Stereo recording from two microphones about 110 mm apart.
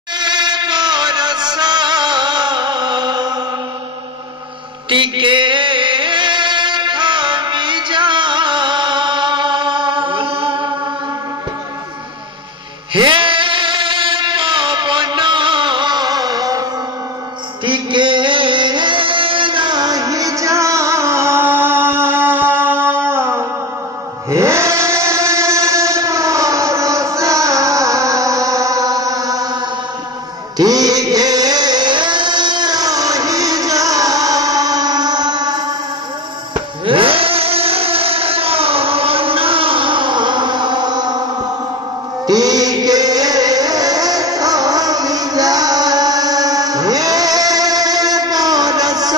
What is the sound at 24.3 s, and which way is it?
Vehicle, 25° right (ahead or behind).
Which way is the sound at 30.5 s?
35° right (ahead or behind).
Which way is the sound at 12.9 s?
50° right (ahead or behind).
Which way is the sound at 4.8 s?
50° right (ahead or behind).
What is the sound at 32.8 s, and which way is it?
Music, 35° right (ahead or behind).